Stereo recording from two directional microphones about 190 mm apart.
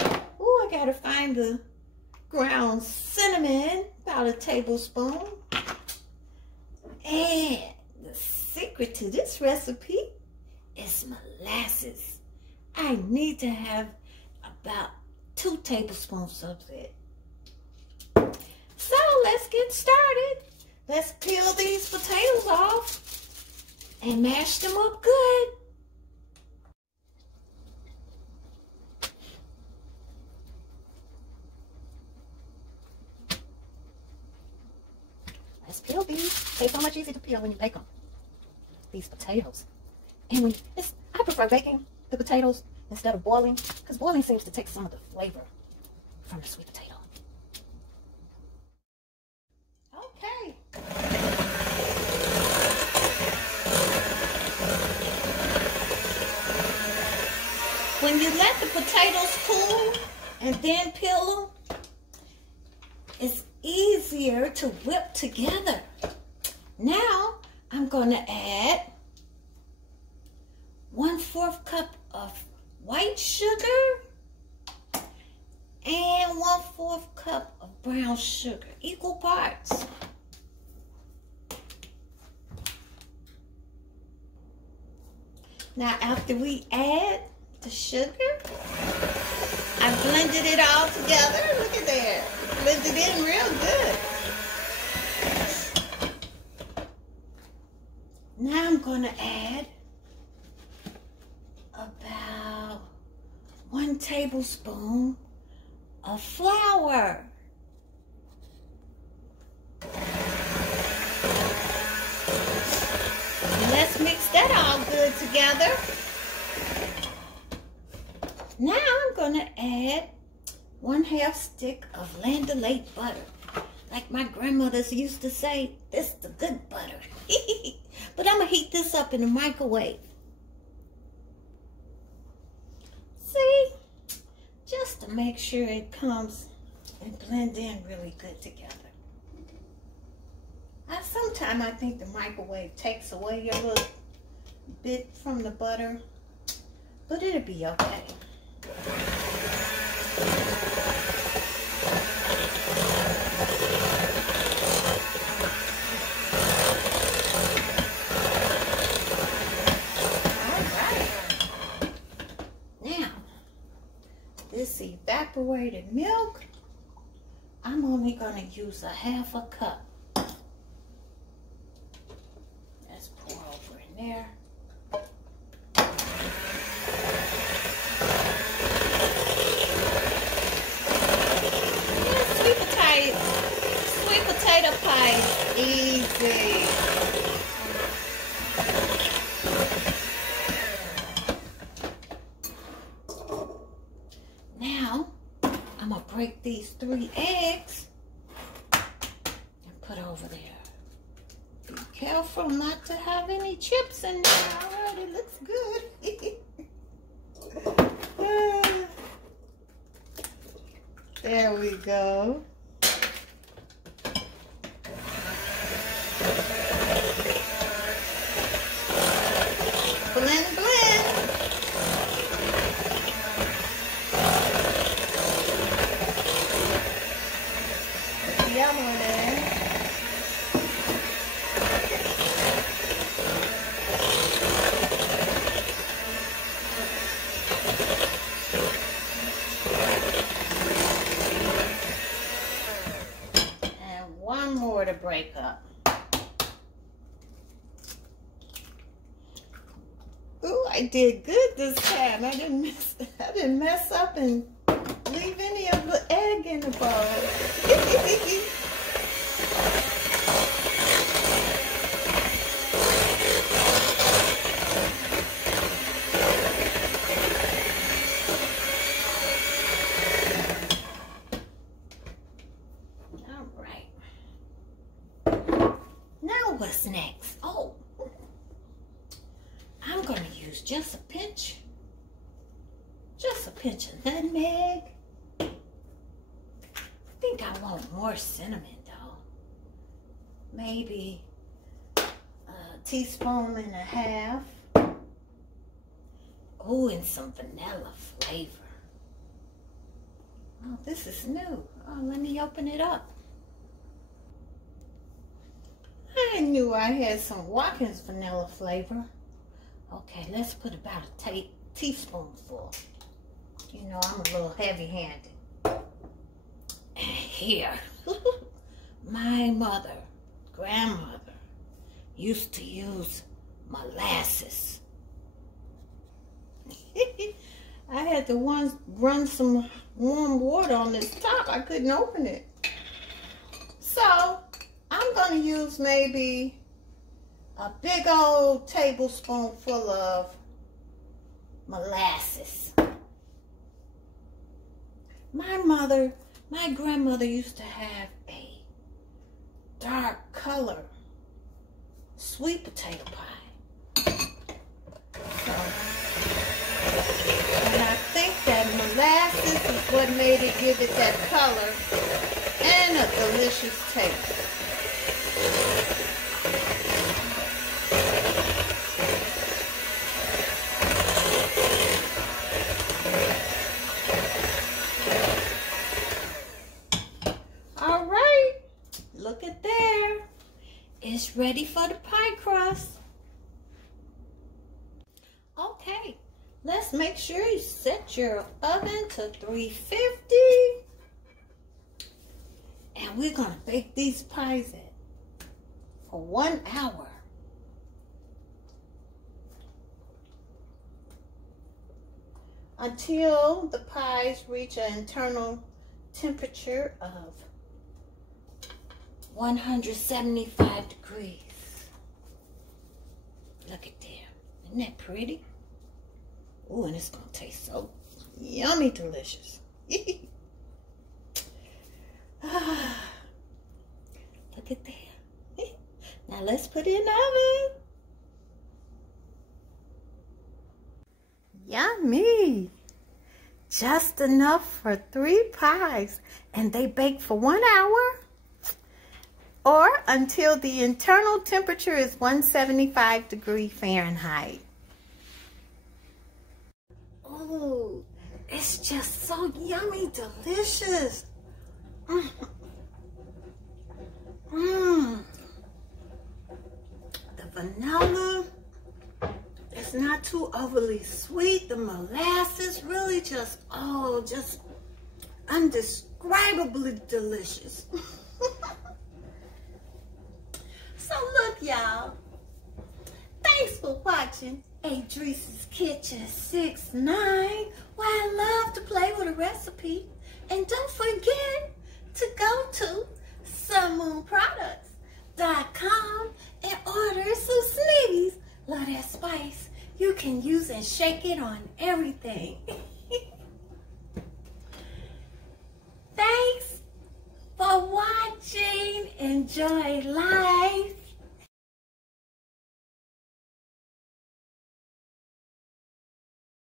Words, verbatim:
Oh, I gotta find the ground cinnamon, about a tablespoon. And the secret to this recipe is molasses. I need to have about two tablespoons of it. So let's get started. Let's peel these potatoes off and mash them up good. Let's peel these. They're so much easier to peel when you bake them. These potatoes. And when it's, I prefer baking the potatoes instead of boiling, because boiling seems to take some of the flavor from the sweet potato. Okay. When you let the potatoes cool and then peel them, it's easier to whip together. Now I'm going to add one fourth cup of white sugar and one fourth cup of brown sugar, equal parts. Now after we add the sugar, I blended it all together. Look at there. Blended in real good. Now I'm going to add about one tablespoon of flour. Let's mix that all good together. Now I'm going to add one half stick of Land O'Lakes butter. Like my grandmothers used to say, this is the good butter. But I'm going to heat this up in the microwave. See? Just to make sure it comes and blend in really good together. I, sometimes I think the microwave takes away a little bit from the butter, but it'll be okay. This evaporated milk, I'm only going to use a half a cup. Let's pour over in there. Yeah, sweet potato, sweet potato pie is easy. Break these three eggs and put over there. Be careful not to have any chips in there already. Looks good. There we go. Blend, blend. Yum on there. And one more to break up. Ooh, I did good this time. I didn't mess, I didn't mess up and leave any of the egg in the bowl. All right. Now what's next? Oh, I'm going to use just a pinch, just a pinch of nutmeg. I think I want more cinnamon though. Maybe a teaspoon and a half. Oh, and some vanilla flavor. Oh, this is new. Oh, let me open it up. I knew I had some Watkins vanilla flavor. Okay, let's put about a teaspoonful. You know, I'm a little heavy-handed. And here, my mother, grandmother, used to use molasses. I had to once run some warm water on this top. I couldn't open it. So, I'm going to use maybe a big old tablespoonful of molasses. My mother, my grandmother used to have a dark color sweet potato pie. So, and I think that molasses is what made it give it that color and a delicious taste. All right, look at there. It's ready for the pie crust. Okay. Let's make sure you set your oven to three fifty. And we're going to bake these pies in for one hour. Until the pies reach an internal temperature of one hundred seventy-five degrees. Look at there. Isn't that pretty? Oh, and it's going to taste so yummy delicious. Ah, look at that. Now let's put it in the oven. Yummy. Just enough for three pies. And they bake for one hour. Or until the internal temperature is one hundred seventy-five degrees Fahrenheit. Oh, it's just so yummy, delicious. Mmm. Mm. The vanilla is not too overly sweet. The molasses really just, oh, just indescribably delicious. So look, y'all. Thanks for watching Adrice's Kitchen six nine, where I love to play with a recipe. And don't forget to go to sun moon products dot com and order some sneeze. Love that spice. You can use and shake it on everything. Thanks for watching. Enjoy life.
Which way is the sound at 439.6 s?
10° left (ahead or behind).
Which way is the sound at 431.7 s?
10° left (ahead or behind).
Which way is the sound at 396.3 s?
20° left (ahead or behind).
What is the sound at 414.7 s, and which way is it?
Speech, 35° left (ahead or behind).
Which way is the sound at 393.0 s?
35° left (ahead or behind).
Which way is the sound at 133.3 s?
35° left (ahead or behind).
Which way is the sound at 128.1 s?
40° left (ahead or behind).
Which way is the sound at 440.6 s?
10° left (ahead or behind).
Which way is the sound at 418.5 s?
35° left (ahead or behind).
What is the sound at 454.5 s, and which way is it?
A woman's voice, 10° left (ahead or behind).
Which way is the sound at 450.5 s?
10° left (ahead or behind).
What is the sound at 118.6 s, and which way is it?
A woman's voice, 35° left (ahead or behind).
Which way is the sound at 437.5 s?
10° left (ahead or behind).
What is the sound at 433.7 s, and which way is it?
A woman's voice, 10° left (ahead or behind).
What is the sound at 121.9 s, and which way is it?
A woman's voice, 35° left (ahead or behind).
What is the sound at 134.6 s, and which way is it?
A woman's voice, 35° left (ahead or behind).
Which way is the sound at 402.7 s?
20° left (ahead or behind).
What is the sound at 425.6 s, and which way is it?
Whimper, 40° left (ahead or behind).